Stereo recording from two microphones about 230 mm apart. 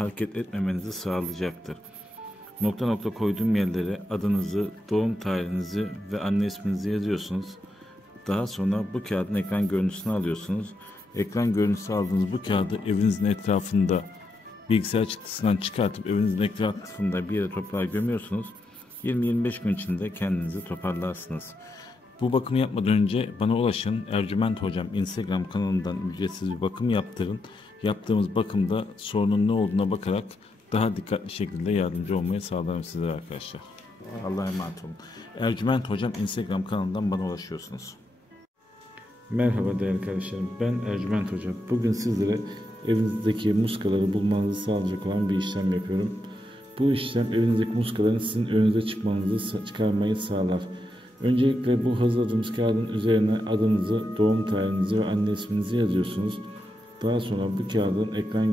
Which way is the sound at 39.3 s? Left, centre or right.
Centre.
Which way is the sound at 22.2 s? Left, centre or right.
Left.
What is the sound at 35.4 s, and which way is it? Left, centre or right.
Speech, centre.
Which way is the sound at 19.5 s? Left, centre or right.
Centre.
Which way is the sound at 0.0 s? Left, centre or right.
Centre.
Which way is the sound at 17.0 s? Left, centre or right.
Centre.